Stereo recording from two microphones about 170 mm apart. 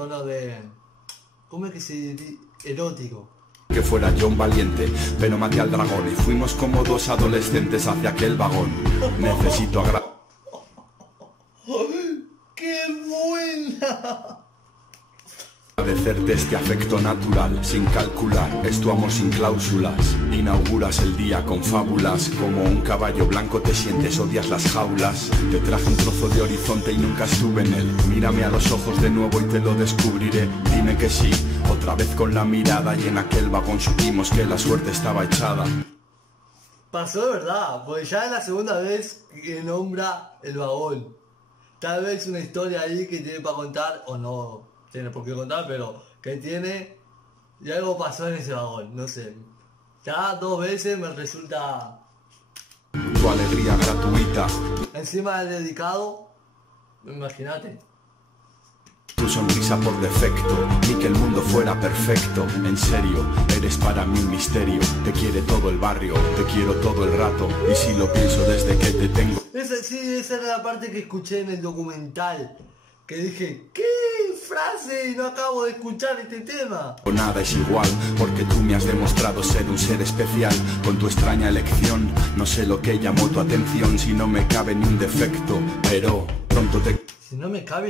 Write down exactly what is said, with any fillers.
Habla de... ¿Cómo es que se dice? Erótico. Que fuera yo un valiente, pero maté al dragón y fuimos como dos adolescentes hacia aquel vagón. Necesito agra... ¡Qué buena! Agradecerte este afecto natural, sin calcular, es tu amor sin cláusulas. Inauguras el día con fábulas, como un caballo blanco te sientes, odias las jaulas. Te traje un trozo de horizonte y nunca estuve en él. Mírame a los ojos de nuevo y te lo descubriré. Dime que sí, otra vez con la mirada, y en aquel vagón supimos que la suerte estaba echada. Pasó de verdad, porque ya es la segunda vez que nombra el vagón. Tal vez una historia ahí que tiene para contar, o no tiene por qué contar, pero que tiene, y algo pasó en ese vagón, no sé. Ya dos veces me resulta... Tu alegría gratuita. Encima del dedicado, imagínate. Tu sonrisa por defecto, ni que el mundo fuera perfecto. En serio, eres para mí un misterio. Te quiere todo el barrio, te quiero todo el rato. Y si lo pienso desde que te tengo... Esa, sí, esa era la parte que escuché en el documental. Que dije, ¿qué frase? No acabo de escuchar este tema. Nada es igual, porque tú me has demostrado ser un ser especial. Con tu extraña elección, no sé lo que llamó tu atención. Si no me cabe ni un defecto, pero pronto te... Si no me cabe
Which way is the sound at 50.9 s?
10° right (ahead or behind).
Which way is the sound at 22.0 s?
Centre (ahead or behind).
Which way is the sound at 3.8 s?
Centre (ahead or behind).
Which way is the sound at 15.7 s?
Centre (ahead or behind).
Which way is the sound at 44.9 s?
15° right (ahead or behind).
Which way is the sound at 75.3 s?
15° right (ahead or behind).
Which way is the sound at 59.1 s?
Centre (ahead or behind).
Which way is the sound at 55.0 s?
20° right (ahead or behind).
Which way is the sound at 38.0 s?
15° right (ahead or behind).